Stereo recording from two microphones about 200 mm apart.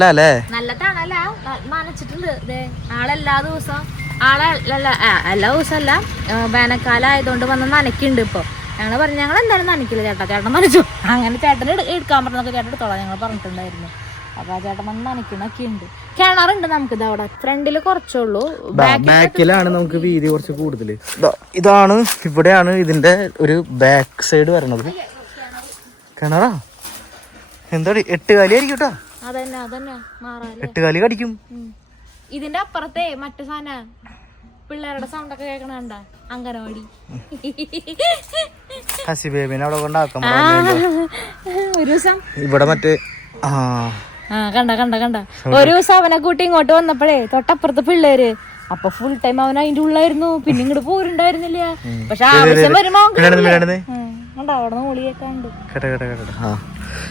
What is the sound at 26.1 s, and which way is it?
Speech, 15° right (ahead or behind).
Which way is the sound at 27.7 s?
Centre (ahead or behind).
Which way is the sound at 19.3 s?
20° left (ahead or behind).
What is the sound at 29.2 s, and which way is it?
A woman's voice, centre (ahead or behind).